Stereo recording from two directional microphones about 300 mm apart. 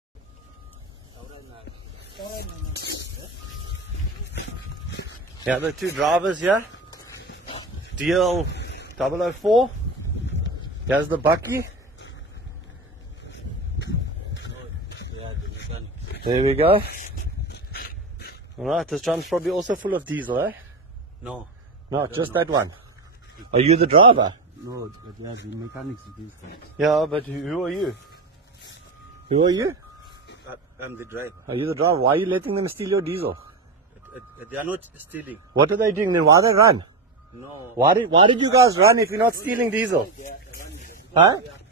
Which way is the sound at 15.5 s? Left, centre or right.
Left.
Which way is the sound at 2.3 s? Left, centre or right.
Left.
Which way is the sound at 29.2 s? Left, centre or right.
Centre.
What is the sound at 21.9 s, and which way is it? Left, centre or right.
Speech, centre.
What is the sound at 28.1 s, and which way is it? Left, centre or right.
Vehicle, left.